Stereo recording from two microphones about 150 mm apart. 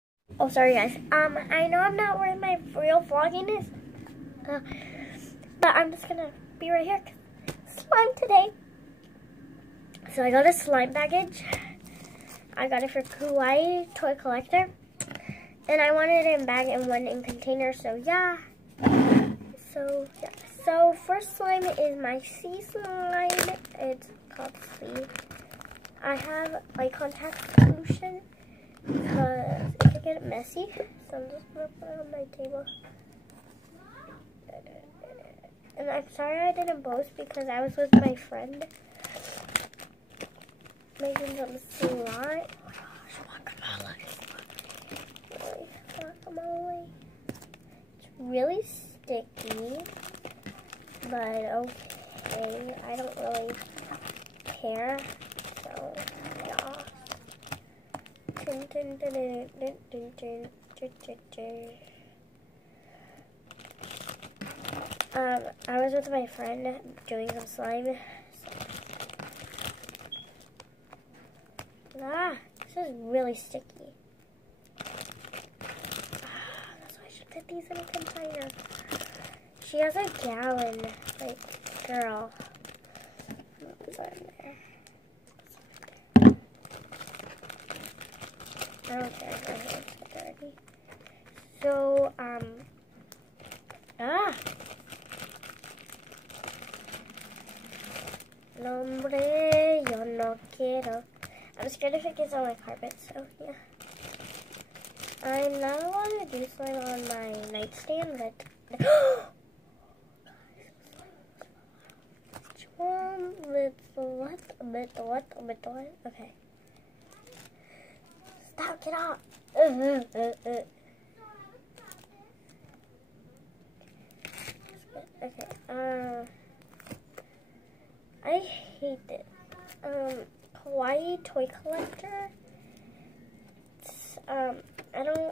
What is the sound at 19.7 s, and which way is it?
A woman's voice, centre (ahead or behind).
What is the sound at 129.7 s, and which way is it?
Speech, 15° left (ahead or behind).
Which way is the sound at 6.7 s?
Centre (ahead or behind).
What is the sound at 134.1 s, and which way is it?
Speech, 20° left (ahead or behind).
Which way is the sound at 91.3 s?
5° left (ahead or behind).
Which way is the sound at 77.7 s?
35° left (ahead or behind).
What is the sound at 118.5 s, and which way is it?
Speech, 15° left (ahead or behind).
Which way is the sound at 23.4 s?
10° left (ahead or behind).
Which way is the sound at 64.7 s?
55° left (ahead or behind).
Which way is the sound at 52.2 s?
55° left (ahead or behind).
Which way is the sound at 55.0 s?
50° left (ahead or behind).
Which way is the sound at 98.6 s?
15° left (ahead or behind).